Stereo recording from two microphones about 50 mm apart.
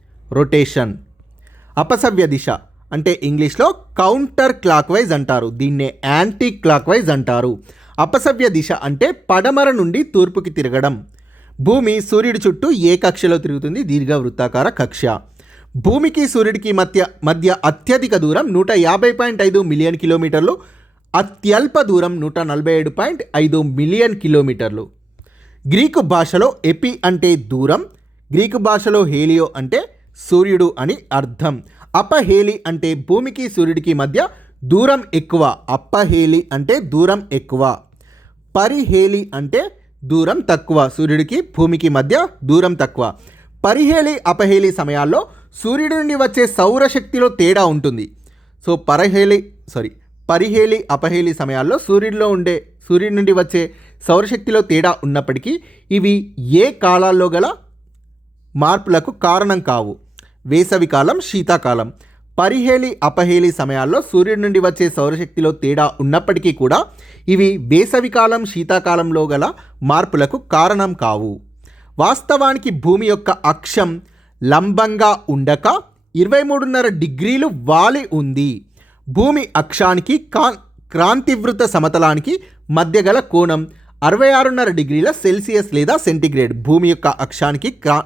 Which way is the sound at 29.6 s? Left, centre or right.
Centre.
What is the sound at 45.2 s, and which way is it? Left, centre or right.
Speech, left.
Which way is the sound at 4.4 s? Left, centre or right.
Centre.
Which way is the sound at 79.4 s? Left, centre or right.
Right.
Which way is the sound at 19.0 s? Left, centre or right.
Left.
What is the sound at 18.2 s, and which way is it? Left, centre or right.
Speech, centre.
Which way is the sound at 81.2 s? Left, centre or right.
Centre.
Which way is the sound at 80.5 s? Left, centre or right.
Centre.